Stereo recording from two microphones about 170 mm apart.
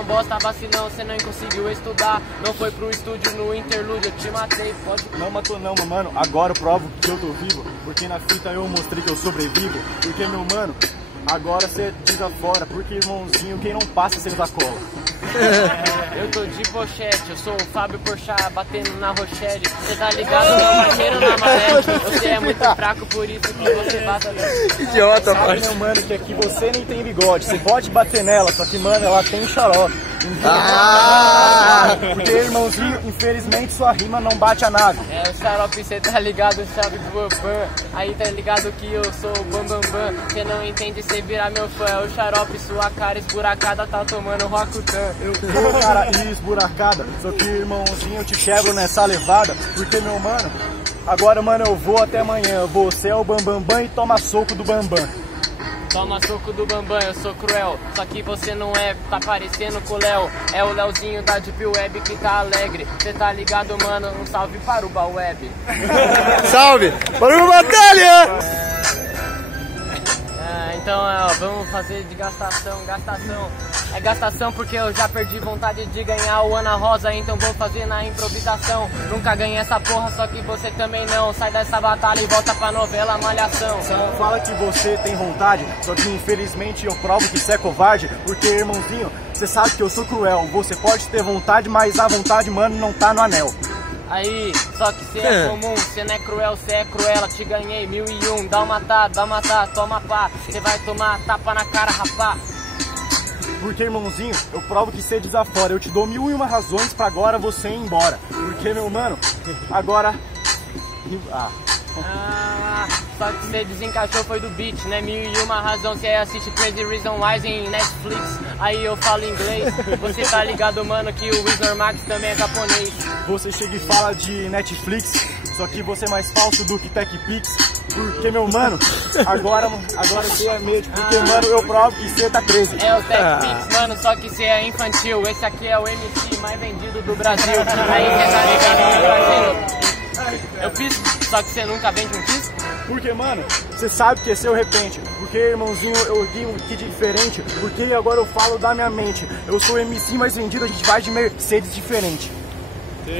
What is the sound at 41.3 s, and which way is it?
Speech, 5° left (ahead or behind).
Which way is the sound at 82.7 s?
20° left (ahead or behind).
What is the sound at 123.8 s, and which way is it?
Music, 40° right (ahead or behind).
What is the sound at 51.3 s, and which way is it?
Speech, centre (ahead or behind).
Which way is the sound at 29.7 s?
45° right (ahead or behind).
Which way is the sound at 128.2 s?
25° left (ahead or behind).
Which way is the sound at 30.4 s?
25° left (ahead or behind).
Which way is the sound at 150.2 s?
20° left (ahead or behind).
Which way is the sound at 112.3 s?
40° right (ahead or behind).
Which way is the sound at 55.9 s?
40° right (ahead or behind).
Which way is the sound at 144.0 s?
5° left (ahead or behind).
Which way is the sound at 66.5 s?
10° right (ahead or behind).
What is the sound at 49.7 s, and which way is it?
Music, 35° right (ahead or behind).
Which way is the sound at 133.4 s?
10° left (ahead or behind).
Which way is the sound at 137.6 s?
15° left (ahead or behind).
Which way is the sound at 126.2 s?
45° right (ahead or behind).